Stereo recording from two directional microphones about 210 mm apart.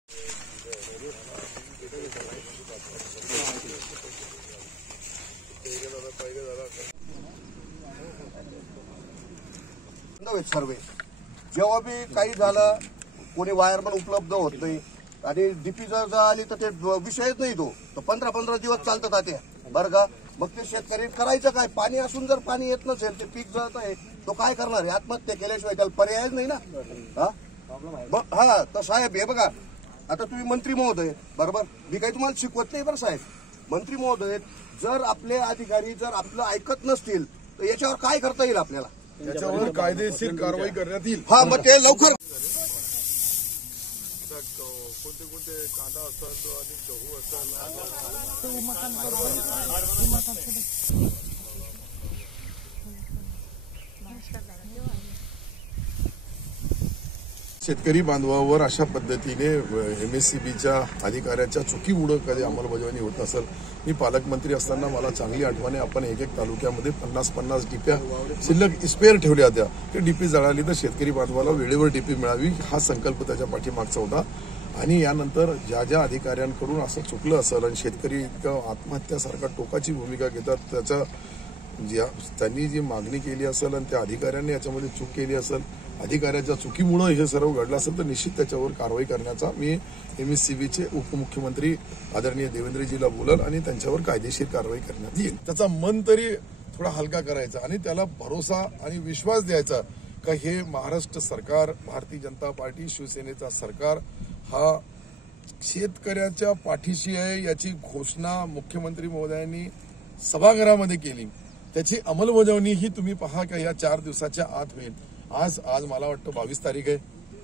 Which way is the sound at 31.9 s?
40° left (ahead or behind).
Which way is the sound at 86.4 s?
25° left (ahead or behind).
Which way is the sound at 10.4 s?
20° left (ahead or behind).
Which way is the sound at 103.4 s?
5° left (ahead or behind).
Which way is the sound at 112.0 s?
25° left (ahead or behind).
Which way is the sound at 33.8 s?
35° left (ahead or behind).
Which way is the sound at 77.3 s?
Centre (ahead or behind).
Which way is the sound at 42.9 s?
35° right (ahead or behind).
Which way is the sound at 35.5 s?
35° left (ahead or behind).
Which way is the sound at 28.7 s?
40° left (ahead or behind).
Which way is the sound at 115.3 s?
25° left (ahead or behind).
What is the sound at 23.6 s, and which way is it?
Speech, 20° left (ahead or behind).